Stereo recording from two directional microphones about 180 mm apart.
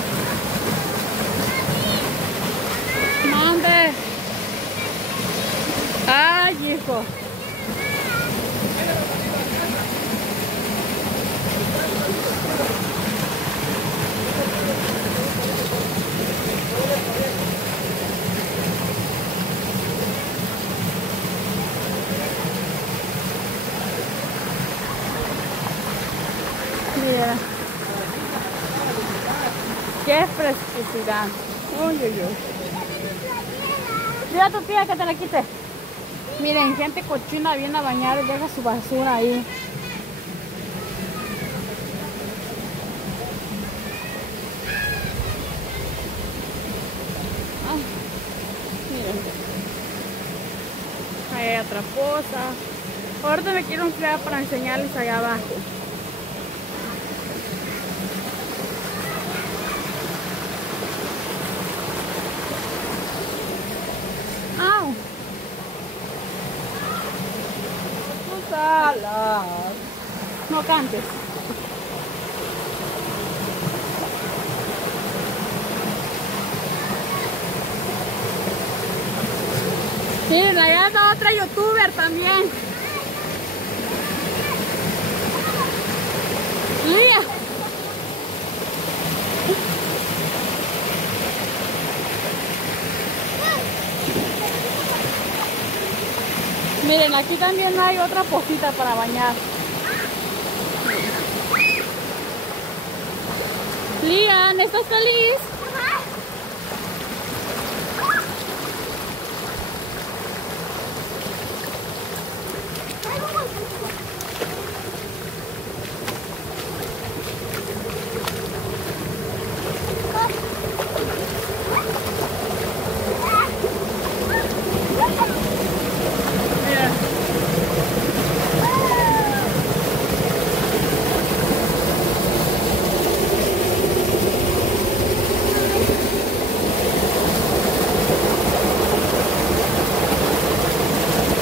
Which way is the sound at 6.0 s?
15° right (ahead or behind).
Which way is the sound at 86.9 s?
20° right (ahead or behind).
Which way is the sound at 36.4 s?
15° right (ahead or behind).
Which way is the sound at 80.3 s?
25° right (ahead or behind).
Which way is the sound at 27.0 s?
15° right (ahead or behind).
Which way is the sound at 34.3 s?
5° left (ahead or behind).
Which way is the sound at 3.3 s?
25° right (ahead or behind).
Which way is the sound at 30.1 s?
10° right (ahead or behind).